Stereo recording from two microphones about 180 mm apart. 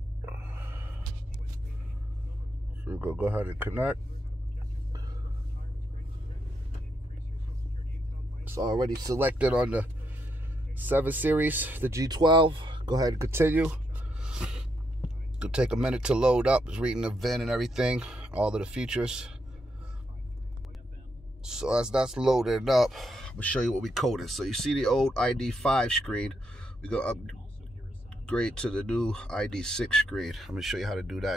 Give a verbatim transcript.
So we're gonna go ahead and connect. It's already selected on the seven series, the G twelve. Go ahead and continue. It'll take a minute to load up. It's reading the V I N and everything, all of the features. So as that's loaded up, I'm gonna show you what we coded. So you see the old I D five screen. We're gonna upgrade to the new I D six screen. I'm gonna show you how to do that.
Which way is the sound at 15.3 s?
5° right (ahead or behind).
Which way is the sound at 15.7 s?
5° right (ahead or behind).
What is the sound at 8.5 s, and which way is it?
Speech, 20° right (ahead or behind).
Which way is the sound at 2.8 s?
10° right (ahead or behind).